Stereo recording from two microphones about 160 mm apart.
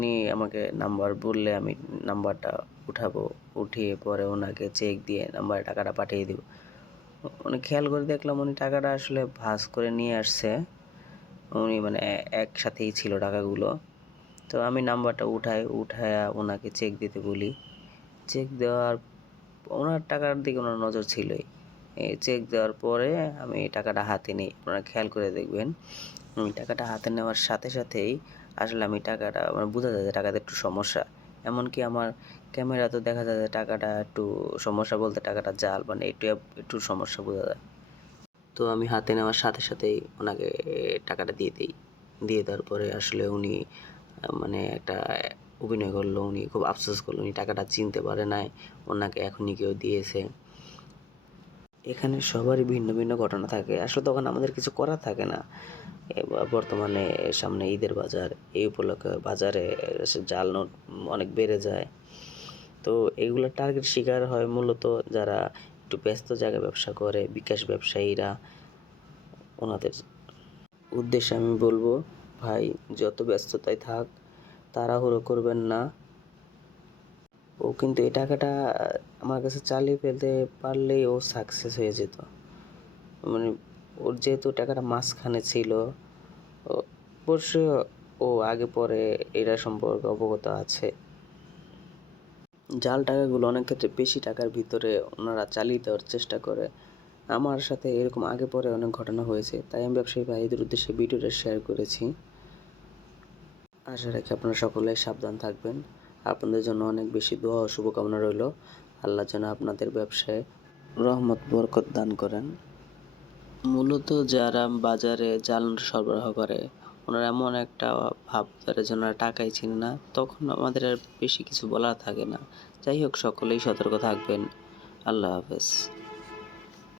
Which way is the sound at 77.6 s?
15° left (ahead or behind).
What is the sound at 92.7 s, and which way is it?
Speech, 15° left (ahead or behind).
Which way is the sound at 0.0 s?
20° left (ahead or behind).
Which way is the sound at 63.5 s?
15° left (ahead or behind).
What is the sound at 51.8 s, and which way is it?
Speech, 15° left (ahead or behind).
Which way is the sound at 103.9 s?
15° left (ahead or behind).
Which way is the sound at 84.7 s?
15° left (ahead or behind).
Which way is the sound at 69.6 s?
10° left (ahead or behind).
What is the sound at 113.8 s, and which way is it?
Speech, 30° left (ahead or behind).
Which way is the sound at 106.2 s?
15° left (ahead or behind).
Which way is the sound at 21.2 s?
15° left (ahead or behind).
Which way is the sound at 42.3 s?
15° left (ahead or behind).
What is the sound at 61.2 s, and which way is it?
Speech, 15° left (ahead or behind).